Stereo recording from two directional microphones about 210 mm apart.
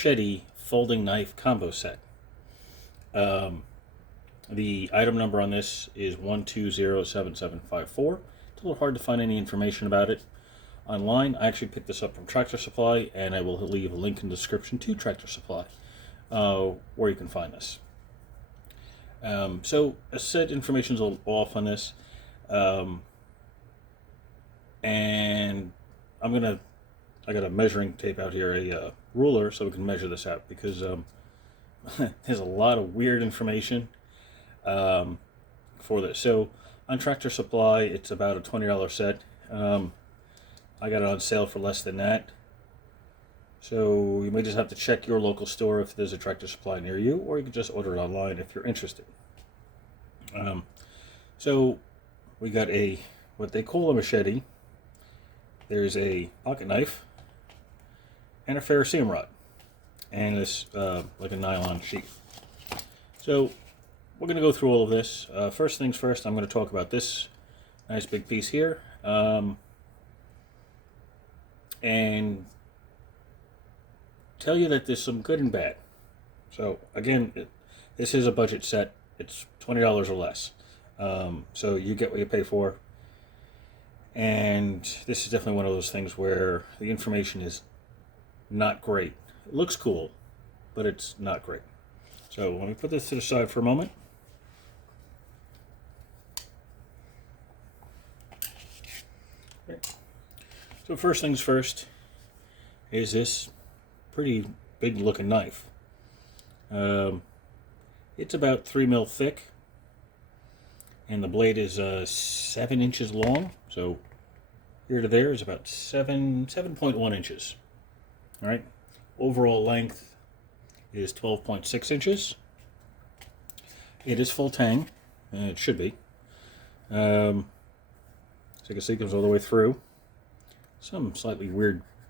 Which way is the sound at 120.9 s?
35° left (ahead or behind).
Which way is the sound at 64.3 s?
25° left (ahead or behind).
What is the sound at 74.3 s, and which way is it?
Speech, 20° left (ahead or behind).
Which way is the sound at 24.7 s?
25° left (ahead or behind).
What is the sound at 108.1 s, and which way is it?
Speech, 25° left (ahead or behind).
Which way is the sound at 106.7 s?
25° left (ahead or behind).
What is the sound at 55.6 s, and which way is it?
Speech, 25° left (ahead or behind).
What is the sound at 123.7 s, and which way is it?
Speech, 25° left (ahead or behind).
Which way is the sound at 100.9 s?
35° left (ahead or behind).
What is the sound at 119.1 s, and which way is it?
Speech, 45° left (ahead or behind).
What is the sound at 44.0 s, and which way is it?
Speech, 20° left (ahead or behind).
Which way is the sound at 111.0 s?
25° left (ahead or behind).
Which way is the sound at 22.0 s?
25° left (ahead or behind).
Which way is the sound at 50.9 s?
20° left (ahead or behind).